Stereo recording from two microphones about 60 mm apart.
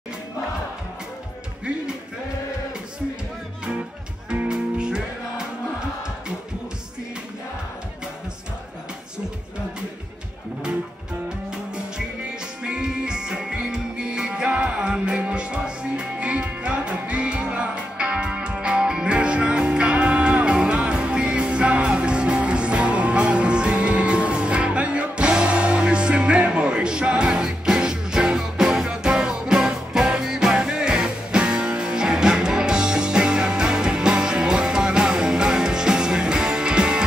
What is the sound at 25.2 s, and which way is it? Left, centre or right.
Music, centre.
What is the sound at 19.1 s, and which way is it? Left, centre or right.
Music, centre.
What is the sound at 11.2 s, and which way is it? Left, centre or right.
Music, centre.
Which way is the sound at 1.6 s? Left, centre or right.
Centre.